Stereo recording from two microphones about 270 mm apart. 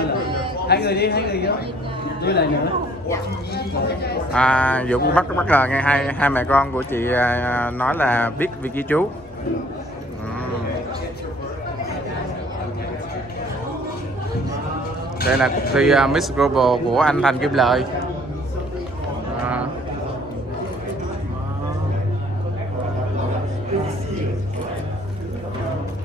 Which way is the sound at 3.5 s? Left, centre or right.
Left.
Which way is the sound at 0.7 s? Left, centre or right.
Left.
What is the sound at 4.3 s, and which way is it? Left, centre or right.
A man's voice, centre.